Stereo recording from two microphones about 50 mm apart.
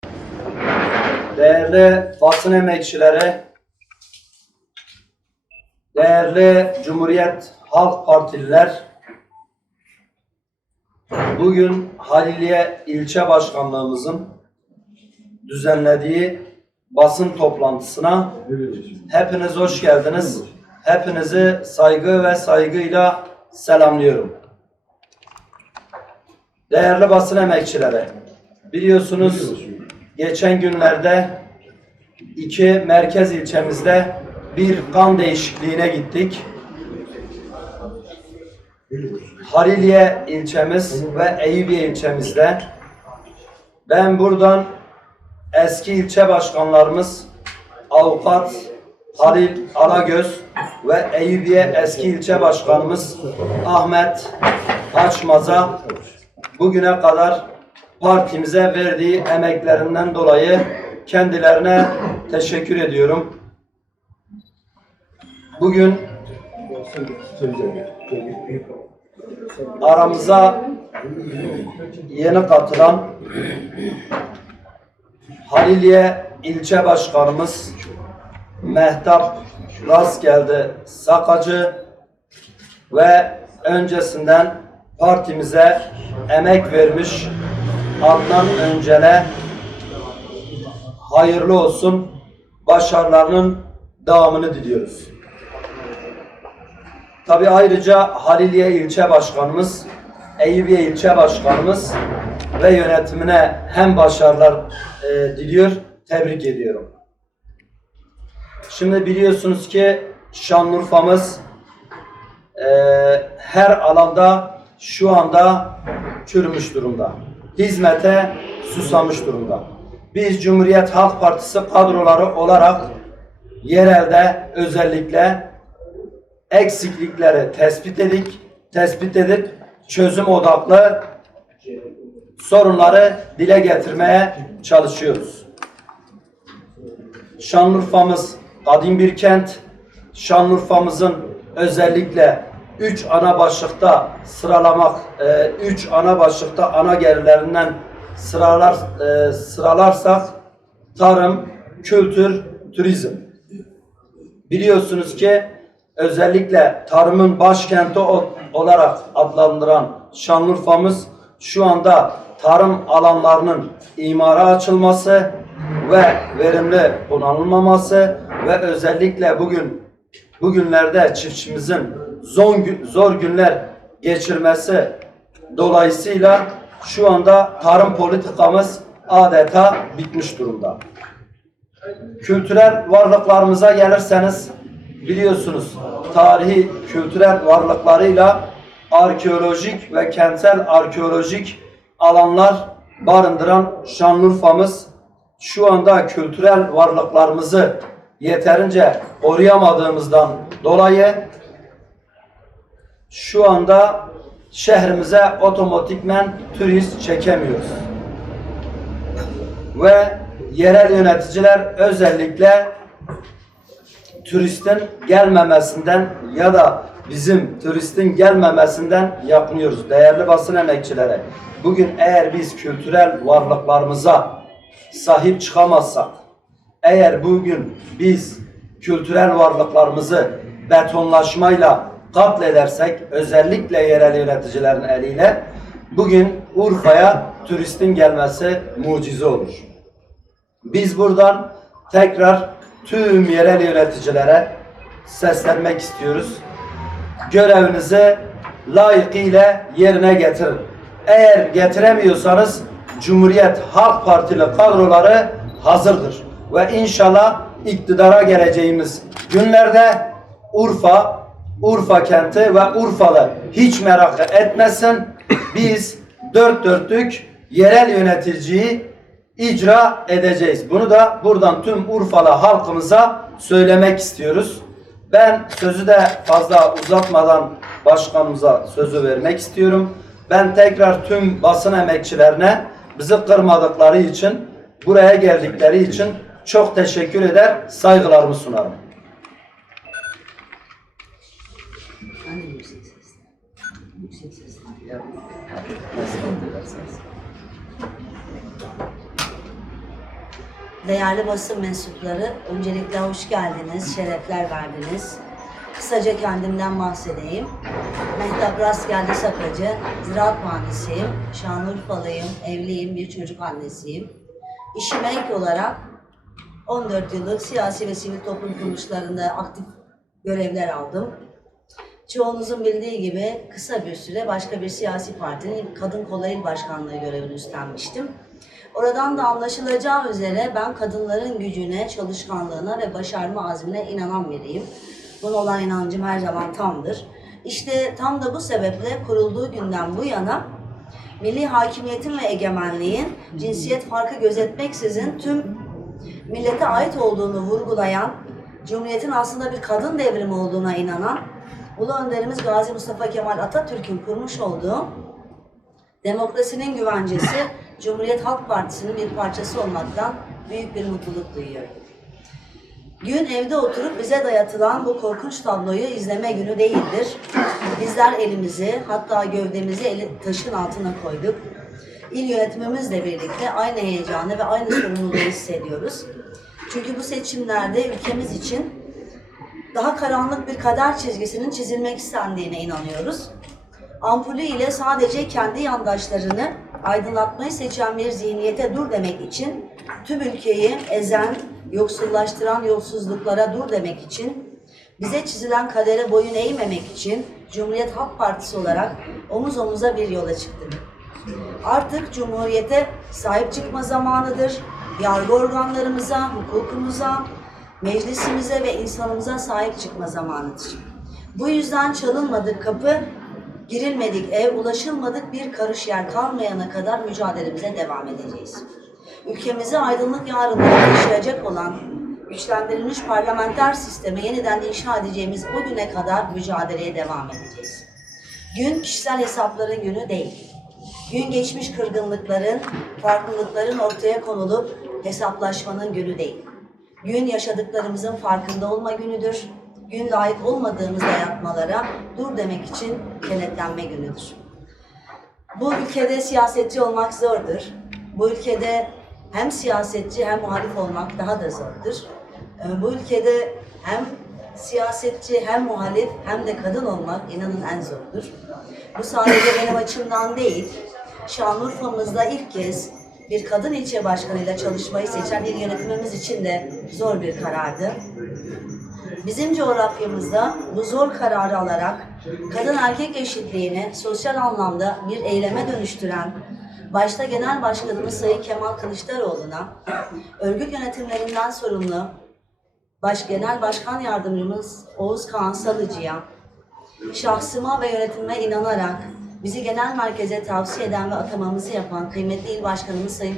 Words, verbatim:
değerli basın emekçileri, değerli Cumhuriyet Halk Partililer, bugün Haliliye İlçe Başkanlığımızın düzenlediği basın toplantısına hepiniz hoş geldiniz. Hepinizi saygı ve saygıyla selamlıyorum. Değerli basın emekçileri, biliyorsunuz geçen günlerde iki merkez ilçemizde bir kan değişikliğine gittik. Haliliye ilçemiz ve Eyüpiye ilçemizde. Ben buradan eski ilçe başkanlarımız Avukat Halil Aragöz ve Eyüpiye eski ilçe başkanımız Ahmet Açmaz'a bugüne kadar partimize verdiği emeklerinden dolayı kendilerine teşekkür ediyorum. Bugün aramıza yeni katılan Haliliye İlçe Başkanımız Mehtap Rastgeldi Sakacı ve öncesinden partimize emek vermiş Adnan Öncel'e hayırlı olsun, başarılarının devamını diliyoruz. Tabi ayrıca Haliliye İlçe Başkanımız, Eyüpiye İlçe Başkanımız ve yönetimine hem başarılar e, diliyor, tebrik ediyorum. Şimdi biliyorsunuz ki Şanlıurfa'mız e, her alanda şu anda çürümüş durumda. Hizmete susamış durumda. Biz Cumhuriyet Halk Partisi kadroları olarak yerelde özellikle eksiklikleri tespit edip, tespit edip çözüm odaklı sorunları dile getirmeye çalışıyoruz. Şanlıurfa'mız kadim bir kent. Şanlıurfa'mızın özellikle üç ana başlıkta sıralamak, e, üç ana başlıkta ana gelirlerinden sıralar e, sıralarsak tarım, kültür, turizm. Biliyorsunuz ki özellikle tarımın başkenti olarak adlandıran Şanlıurfa'mız şu anda tarım alanlarının imara açılması ve verimli kullanılmaması ve özellikle bugün bugünlerde çiftçimizin zor, zor günler geçirmesi dolayısıyla şu anda tarım politikamız adeta bitmiş durumda. Kültürel varlıklarımıza gelirseniz biliyorsunuz tarihi kültürel varlıklarıyla arkeolojik ve kentsel arkeolojik alanlar barındıran Şanlıurfa'mız şu anda kültürel varlıklarımızı yeterince koruyamadığımızdan dolayı şu anda şehrimize otomatikmen turist çekemiyoruz. Ve yerel yöneticiler özellikle turistin gelmemesinden ya da bizim turistin gelmemesinden yakınıyoruz. Değerli basın emekçileri, bugün eğer biz kültürel varlıklarımıza sahip çıkamazsak, eğer bugün biz kültürel varlıklarımızı betonlaşmayla katledersek, özellikle yerel yöneticilerin eliyle, bugün Urfa'ya turistin gelmesi mucize olur. Biz buradan tekrar tüm yerel yöneticilere seslenmek istiyoruz. Görevinizi layıkıyla yerine getirin. Eğer getiremiyorsanız Cumhuriyet Halk Partili kadroları hazırdır. Ve inşallah iktidara geleceğimiz günlerde Urfa, Urfa kenti ve Urfalı hiç merak etmesin. Biz dört dörtlük yerel yöneticiyi icra edeceğiz. Bunu da buradan tüm Urfalı halkımıza söylemek istiyoruz. Ben sözü de fazla uzatmadan başkanımıza sözü vermek istiyorum. Ben tekrar tüm basın emekçilerine bizi kırmadıkları için, buraya geldikleri için çok teşekkür eder, saygılarımı sunarım. Değerli basın mensupları, öncelikle hoş geldiniz, şerefler verdiniz. Kısaca kendimden bahsedeyim. Mehtap Rastgeldi Sakacı, ziraat mühendisiyim, Şanlıurfalıyım, evliyim, bir çocuk annesiyim. İşime ek olarak on dört yıllık siyasi ve sivil toplum kuruluşlarında aktif görevler aldım. Çoğunuzun bildiği gibi kısa bir süre başka bir siyasi partinin Kadın Kolları İl Başkanlığı görevini üstlenmiştim. Oradan da anlaşılacağı üzere ben kadınların gücüne, çalışkanlığına ve başarma azmine inanan biriyim. Buna olan inancım her zaman tamdır. İşte tam da bu sebeple kurulduğu günden bu yana milli hakimiyetin ve egemenliğin cinsiyet farkı gözetmeksizin tüm millete ait olduğunu vurgulayan, Cumhuriyet'in aslında bir kadın devrimi olduğuna inanan Ulu Önderimiz Gazi Mustafa Kemal Atatürk'ün kurmuş olduğu demokrasinin güvencesi Cumhuriyet Halk Partisi'nin bir parçası olmaktan büyük bir mutluluk duyuyorum. Gün evde oturup bize dayatılan bu korkunç tabloyu izleme günü değildir. Bizler elimizi, hatta gövdemizi eli, taşın altına koyduk. İl yönetimimizle birlikte aynı heyecanı ve aynı sorumluluğu hissediyoruz. Çünkü bu seçimlerde ülkemiz için daha karanlık bir kader çizgisinin çizilmek istendiğine inanıyoruz. Ampulü ile sadece kendi yandaşlarını aydınlatmayı seçen bir zihniyete dur demek için, tüm ülkeyi ezen, yoksullaştıran yolsuzluklara dur demek için, bize çizilen kadere boyun eğmemek için Cumhuriyet Halk Partisi olarak omuz omuza bir yola çıktık. Artık Cumhuriyete sahip çıkma zamanıdır. Yargı organlarımıza, hukukumuza, meclisimize ve insanımıza sahip çıkma zamanıdır. Bu yüzden çalınmadık kapı, girilmedik ev, ulaşılmadık bir karış yer kalmayana kadar mücadelemize devam edeceğiz. Ülkemizi aydınlık yarınlara taşıyacak olan güçlendirilmiş parlamenter sistemi yeniden inşa edeceğimiz o güne kadar mücadeleye devam edeceğiz. Gün kişisel hesapların günü değil. Gün geçmiş kırgınlıkların, farklılıkların ortaya konulup hesaplaşmanın günü değil. Gün yaşadıklarımızın farkında olma günüdür. Gün layık olmadığımız dayatmalara dur demek için kenetlenme günüdür. Bu ülkede siyasetçi olmak zordur. Bu ülkede hem siyasetçi hem muhalif olmak daha da zordur. Bu ülkede hem siyasetçi hem muhalif hem de kadın olmak inanın en zordur. Bu sadece benim açımdan değil, Şanlıurfa'mızda ilk kez bir kadın ilçe başkanıyla çalışmayı seçen il yönetimimiz için de zor bir karardı. Bizim coğrafyamızda bu zor kararı alarak kadın erkek eşitliğini sosyal anlamda bir eyleme dönüştüren, başta Genel Başkanımız Sayın Kemal Kılıçdaroğlu'na, örgüt yönetimlerinden sorumlu Baş Genel Başkan Yardımcımız Oğuz Kağan Salıcı'ya, şahsıma ve yönetimime inanarak bizi genel merkeze tavsiye eden ve atamamızı yapan kıymetli il başkanımız Sayın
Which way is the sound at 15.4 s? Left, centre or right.
Centre.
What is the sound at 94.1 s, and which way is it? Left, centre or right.
Speech, centre.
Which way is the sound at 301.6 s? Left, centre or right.
Centre.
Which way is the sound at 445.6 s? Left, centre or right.
Centre.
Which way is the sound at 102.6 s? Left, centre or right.
Centre.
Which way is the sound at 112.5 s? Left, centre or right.
Centre.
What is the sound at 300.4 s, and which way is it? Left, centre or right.
Music, centre.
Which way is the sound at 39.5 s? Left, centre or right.
Centre.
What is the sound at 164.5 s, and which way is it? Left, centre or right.
Speech, centre.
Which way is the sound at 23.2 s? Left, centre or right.
Centre.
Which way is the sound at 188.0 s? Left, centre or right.
Centre.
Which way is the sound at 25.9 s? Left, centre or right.
Centre.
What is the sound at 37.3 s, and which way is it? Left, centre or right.
Music, centre.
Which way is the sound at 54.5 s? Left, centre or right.
Left.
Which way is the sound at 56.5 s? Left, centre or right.
Centre.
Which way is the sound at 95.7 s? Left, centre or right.
Centre.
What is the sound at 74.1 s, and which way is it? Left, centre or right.
Speech, left.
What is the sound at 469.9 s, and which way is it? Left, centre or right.
A woman's voice, centre.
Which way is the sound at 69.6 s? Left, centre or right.
Centre.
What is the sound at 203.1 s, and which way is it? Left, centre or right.
A man's voice, centre.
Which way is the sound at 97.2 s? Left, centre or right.
Centre.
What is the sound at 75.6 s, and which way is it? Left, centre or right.
A man's voice, centre.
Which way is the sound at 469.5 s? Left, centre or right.
Centre.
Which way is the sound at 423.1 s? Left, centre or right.
Centre.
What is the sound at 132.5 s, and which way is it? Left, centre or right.
A man's voice, centre.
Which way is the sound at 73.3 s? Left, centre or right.
Left.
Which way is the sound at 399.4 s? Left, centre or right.
Centre.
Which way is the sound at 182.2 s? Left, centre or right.
Centre.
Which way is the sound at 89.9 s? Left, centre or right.
Centre.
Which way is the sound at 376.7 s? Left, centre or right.
Centre.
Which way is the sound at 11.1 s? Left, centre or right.
Centre.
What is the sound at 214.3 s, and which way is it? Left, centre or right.
A man's voice, centre.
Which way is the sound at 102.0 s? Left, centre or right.
Centre.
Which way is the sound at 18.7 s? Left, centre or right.
Left.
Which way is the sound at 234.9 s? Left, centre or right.
Centre.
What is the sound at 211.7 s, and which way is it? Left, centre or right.
A man's voice, centre.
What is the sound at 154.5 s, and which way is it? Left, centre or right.
A man's voice, centre.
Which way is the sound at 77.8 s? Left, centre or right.
Centre.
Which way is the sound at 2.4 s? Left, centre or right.
Centre.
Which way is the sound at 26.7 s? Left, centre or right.
Centre.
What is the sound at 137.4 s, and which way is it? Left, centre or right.
A man's voice, centre.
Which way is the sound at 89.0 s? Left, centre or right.
Centre.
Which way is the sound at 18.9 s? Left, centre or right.
Centre.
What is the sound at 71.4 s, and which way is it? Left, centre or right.
Speech, left.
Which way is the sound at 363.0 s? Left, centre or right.
Centre.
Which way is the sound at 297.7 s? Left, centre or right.
Centre.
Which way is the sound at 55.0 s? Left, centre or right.
Centre.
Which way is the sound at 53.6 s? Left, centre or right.
Centre.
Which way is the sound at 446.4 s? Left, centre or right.
Centre.